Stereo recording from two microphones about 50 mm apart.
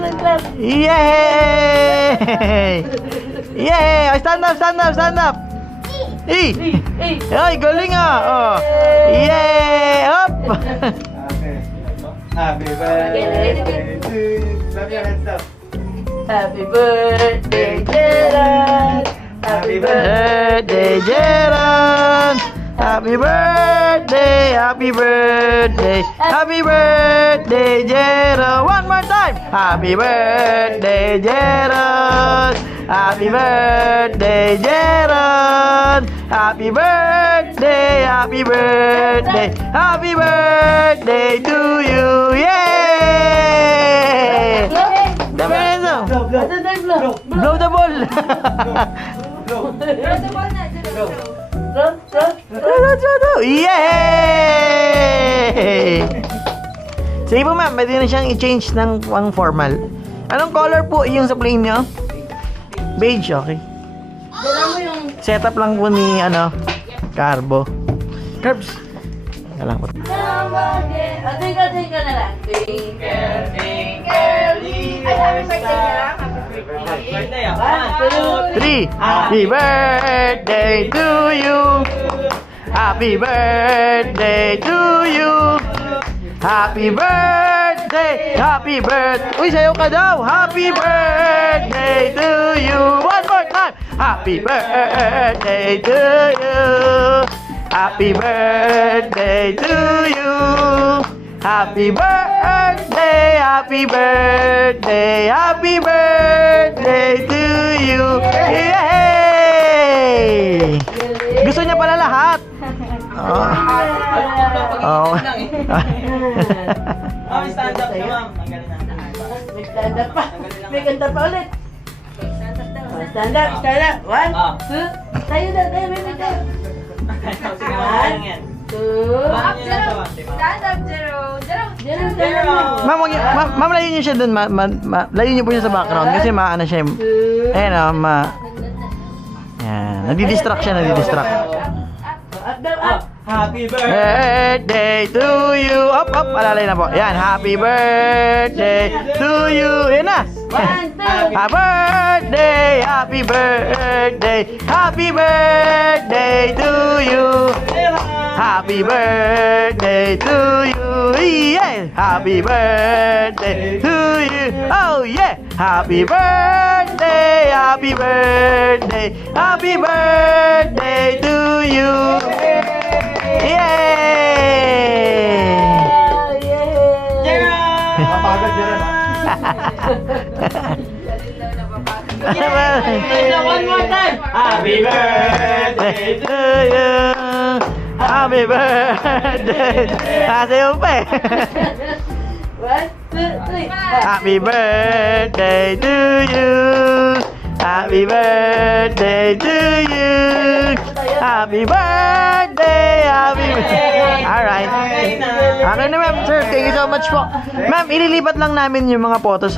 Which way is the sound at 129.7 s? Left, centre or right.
Centre.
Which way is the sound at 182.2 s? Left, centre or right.
Centre.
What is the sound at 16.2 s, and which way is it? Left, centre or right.
Speech, right.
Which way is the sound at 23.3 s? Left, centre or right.
Centre.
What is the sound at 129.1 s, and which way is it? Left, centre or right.
Music, left.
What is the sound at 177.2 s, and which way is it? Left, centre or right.
Music, centre.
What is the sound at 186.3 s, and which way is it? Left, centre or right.
Music, centre.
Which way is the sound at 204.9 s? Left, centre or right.
Centre.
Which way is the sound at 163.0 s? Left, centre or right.
Centre.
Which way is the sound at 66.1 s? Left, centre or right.
Centre.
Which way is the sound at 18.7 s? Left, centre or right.
Centre.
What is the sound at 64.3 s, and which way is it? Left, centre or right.
A child's voice, centre.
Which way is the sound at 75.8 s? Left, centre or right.
Centre.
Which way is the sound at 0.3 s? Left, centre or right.
Centre.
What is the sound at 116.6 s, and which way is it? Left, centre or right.
Music, centre.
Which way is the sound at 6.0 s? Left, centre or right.
Centre.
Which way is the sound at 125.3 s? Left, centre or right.
Left.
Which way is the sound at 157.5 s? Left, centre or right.
Centre.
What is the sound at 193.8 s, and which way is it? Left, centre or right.
Music, centre.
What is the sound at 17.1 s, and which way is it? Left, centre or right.
Music, centre.